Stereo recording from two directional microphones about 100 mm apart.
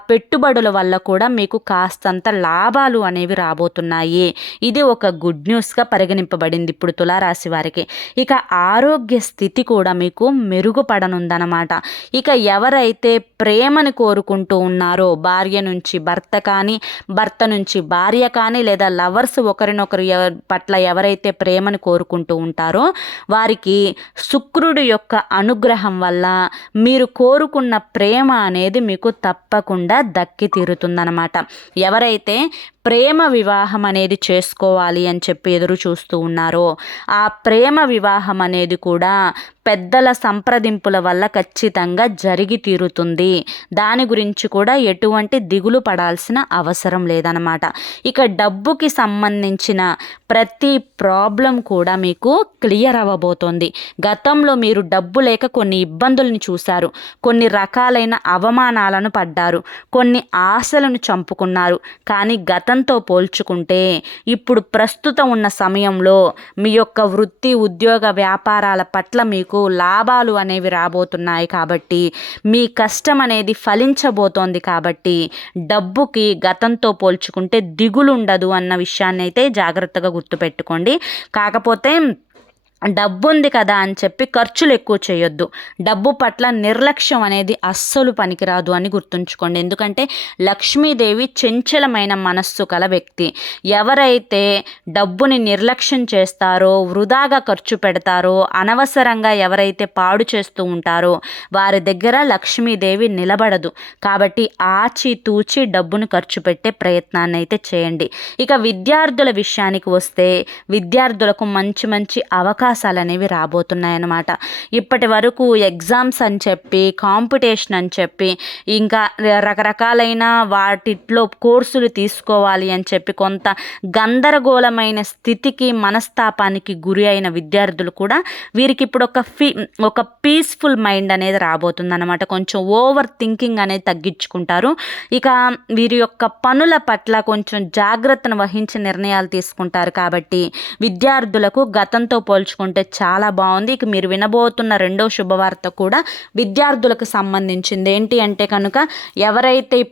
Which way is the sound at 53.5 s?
45° left (ahead or behind).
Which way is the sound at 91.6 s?
10° left (ahead or behind).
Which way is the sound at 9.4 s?
40° left (ahead or behind).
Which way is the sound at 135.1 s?
15° left (ahead or behind).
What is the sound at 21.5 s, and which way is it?
A woman's voice, 30° left (ahead or behind).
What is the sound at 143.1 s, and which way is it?
Speech, 25° left (ahead or behind).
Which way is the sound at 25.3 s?
35° left (ahead or behind).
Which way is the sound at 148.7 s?
20° left (ahead or behind).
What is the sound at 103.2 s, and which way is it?
Speech, 30° left (ahead or behind).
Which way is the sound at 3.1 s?
35° left (ahead or behind).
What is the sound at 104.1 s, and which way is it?
Speech, 30° left (ahead or behind).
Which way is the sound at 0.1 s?
40° left (ahead or behind).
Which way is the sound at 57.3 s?
20° left (ahead or behind).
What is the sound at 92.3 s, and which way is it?
Speech, 25° left (ahead or behind).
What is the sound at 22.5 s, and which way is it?
A woman's voice, 45° left (ahead or behind).